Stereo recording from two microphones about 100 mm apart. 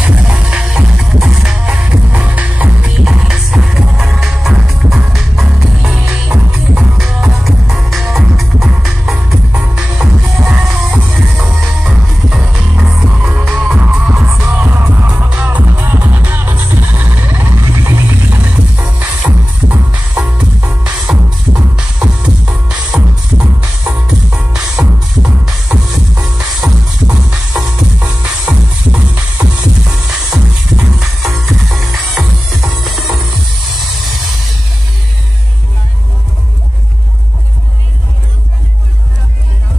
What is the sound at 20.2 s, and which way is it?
Music, 15° right (ahead or behind).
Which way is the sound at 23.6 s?
15° right (ahead or behind).